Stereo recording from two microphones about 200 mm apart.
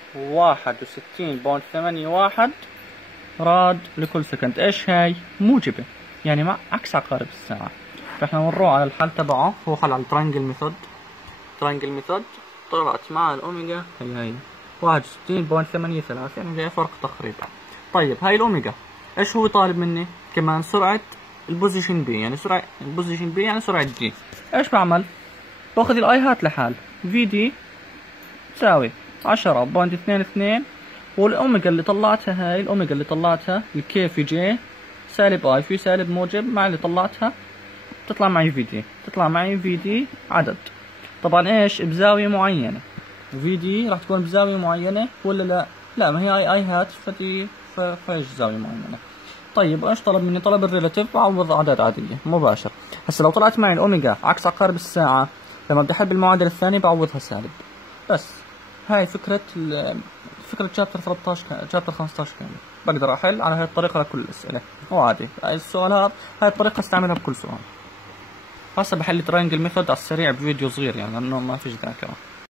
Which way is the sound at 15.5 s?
5° right (ahead or behind).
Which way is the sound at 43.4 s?
20° left (ahead or behind).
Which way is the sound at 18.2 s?
10° left (ahead or behind).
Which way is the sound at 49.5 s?
30° left (ahead or behind).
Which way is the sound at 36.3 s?
5° left (ahead or behind).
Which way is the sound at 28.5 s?
10° left (ahead or behind).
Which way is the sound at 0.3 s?
5° left (ahead or behind).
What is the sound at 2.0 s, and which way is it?
Speech, 5° left (ahead or behind).